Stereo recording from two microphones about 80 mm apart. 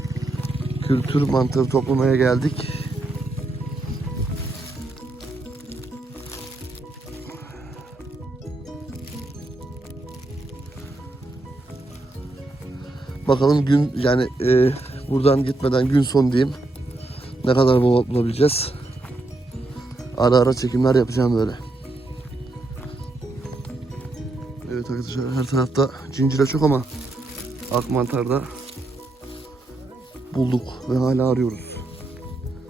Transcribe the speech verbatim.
Kültür mantarı toplamaya geldik. Bakalım gün yani e, buradan gitmeden gün sonu diyeyim. Ne kadar bulabileceğiz. Ara ara çekimler yapacağım böyle. Evet arkadaşlar, her tarafta cincire çok ama ak mantarda bulduk ve hala arıyoruz.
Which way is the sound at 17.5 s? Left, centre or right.
Left.